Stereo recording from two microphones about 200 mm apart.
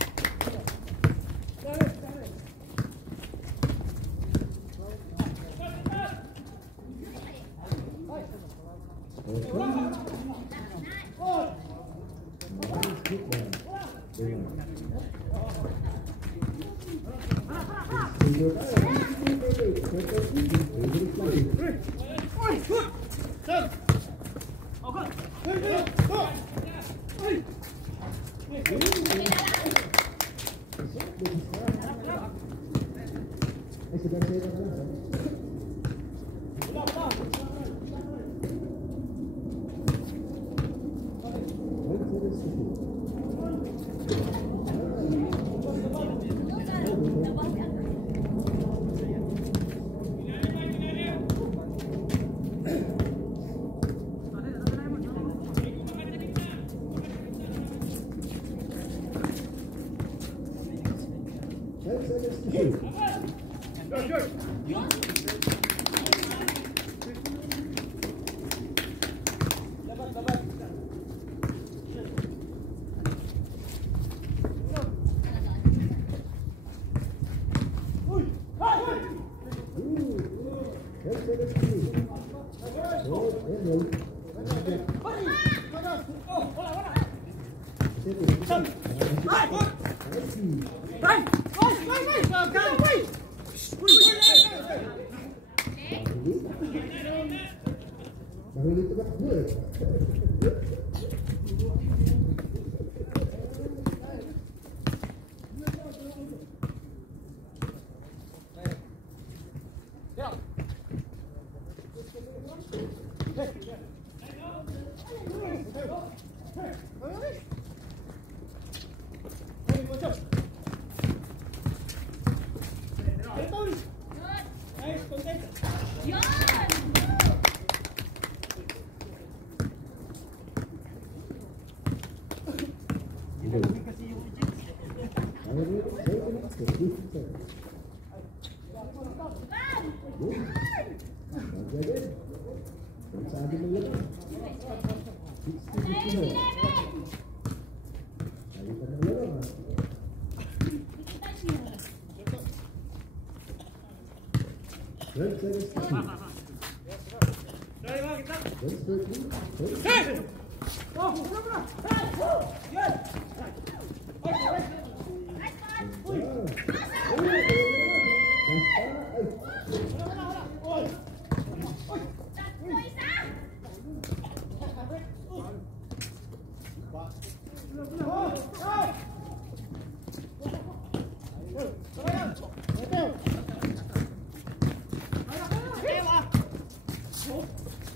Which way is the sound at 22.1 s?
15° right (ahead or behind).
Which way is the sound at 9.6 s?
20° left (ahead or behind).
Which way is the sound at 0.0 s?
40° left (ahead or behind).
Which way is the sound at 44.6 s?
20° left (ahead or behind).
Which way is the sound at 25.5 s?
20° right (ahead or behind).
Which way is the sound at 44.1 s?
20° left (ahead or behind).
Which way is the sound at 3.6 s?
20° left (ahead or behind).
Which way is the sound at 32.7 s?
15° left (ahead or behind).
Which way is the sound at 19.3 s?
5° right (ahead or behind).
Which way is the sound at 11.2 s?
25° left (ahead or behind).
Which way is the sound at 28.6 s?
40° left (ahead or behind).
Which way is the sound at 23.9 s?
10° right (ahead or behind).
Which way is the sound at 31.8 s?
45° left (ahead or behind).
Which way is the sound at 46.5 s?
45° left (ahead or behind).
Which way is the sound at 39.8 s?
15° left (ahead or behind).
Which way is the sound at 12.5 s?
40° left (ahead or behind).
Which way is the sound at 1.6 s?
10° left (ahead or behind).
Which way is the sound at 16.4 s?
10° left (ahead or behind).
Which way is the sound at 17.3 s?
5° right (ahead or behind).